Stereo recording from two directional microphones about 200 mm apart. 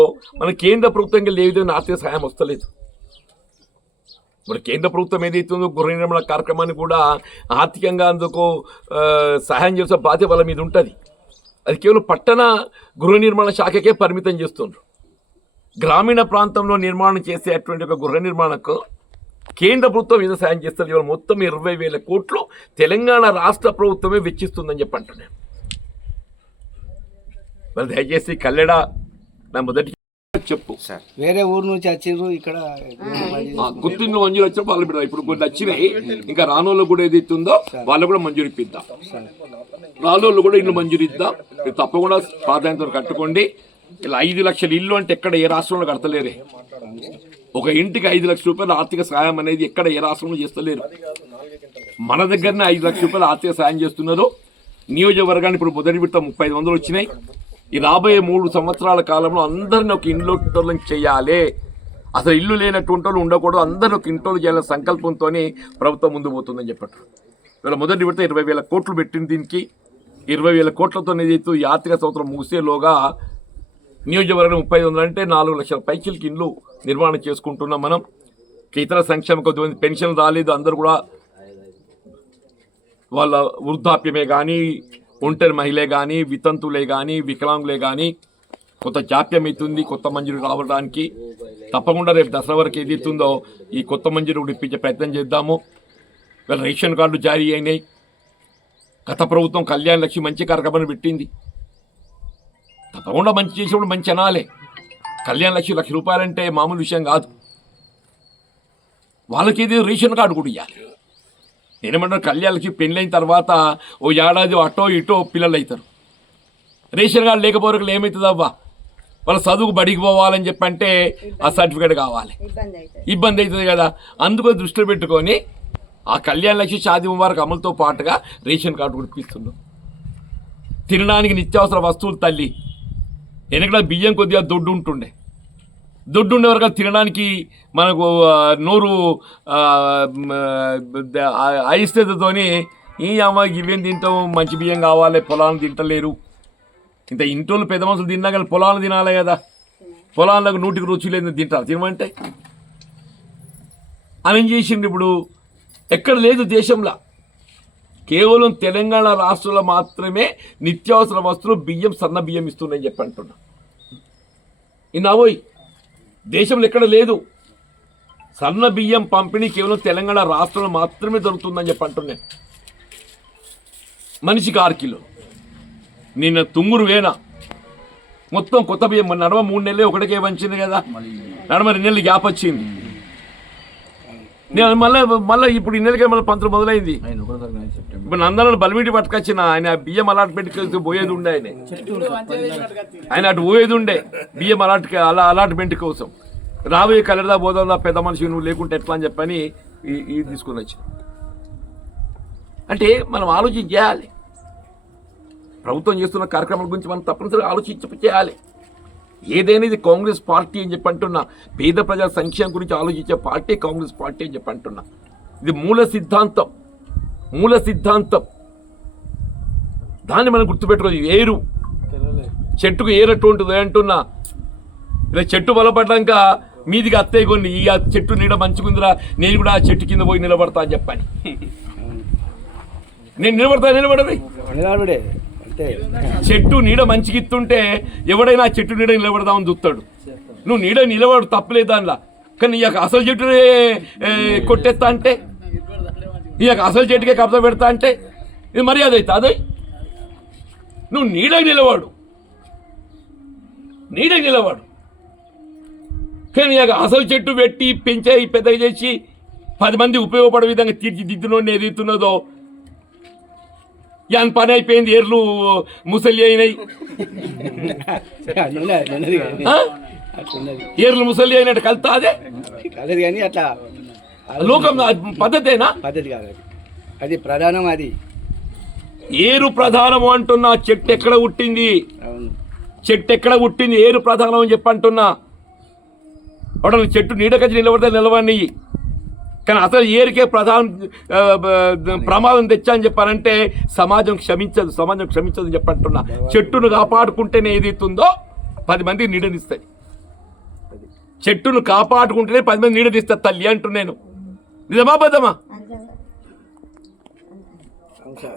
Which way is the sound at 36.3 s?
20° right (ahead or behind).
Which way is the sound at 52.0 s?
10° right (ahead or behind).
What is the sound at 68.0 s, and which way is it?
Speech, 5° right (ahead or behind).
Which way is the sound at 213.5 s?
5° right (ahead or behind).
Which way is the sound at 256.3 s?
35° right (ahead or behind).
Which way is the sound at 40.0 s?
10° right (ahead or behind).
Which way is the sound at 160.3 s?
30° right (ahead or behind).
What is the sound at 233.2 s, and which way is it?
Speech, 5° right (ahead or behind).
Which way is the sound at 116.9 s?
5° right (ahead or behind).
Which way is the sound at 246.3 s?
Centre (ahead or behind).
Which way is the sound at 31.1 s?
55° right (ahead or behind).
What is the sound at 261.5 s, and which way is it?
A man's voice, 30° right (ahead or behind).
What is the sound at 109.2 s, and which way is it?
Speech, centre (ahead or behind).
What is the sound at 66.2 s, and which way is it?
Speech, 5° right (ahead or behind).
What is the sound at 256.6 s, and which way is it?
A man's voice, 10° right (ahead or behind).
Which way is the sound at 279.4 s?
10° right (ahead or behind).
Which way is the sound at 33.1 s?
15° right (ahead or behind).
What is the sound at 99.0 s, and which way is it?
Speech, 5° right (ahead or behind).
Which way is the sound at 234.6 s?
25° right (ahead or behind).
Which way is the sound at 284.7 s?
5° right (ahead or behind).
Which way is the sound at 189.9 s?
5° right (ahead or behind).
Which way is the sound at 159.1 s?
10° right (ahead or behind).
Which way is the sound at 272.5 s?
45° right (ahead or behind).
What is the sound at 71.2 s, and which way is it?
A man's voice, 5° right (ahead or behind).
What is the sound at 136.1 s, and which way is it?
A man's voice, 5° right (ahead or behind).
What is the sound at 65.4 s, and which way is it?
A man's voice, 20° right (ahead or behind).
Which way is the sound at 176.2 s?
5° right (ahead or behind).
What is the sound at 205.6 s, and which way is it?
A man's voice, 10° right (ahead or behind).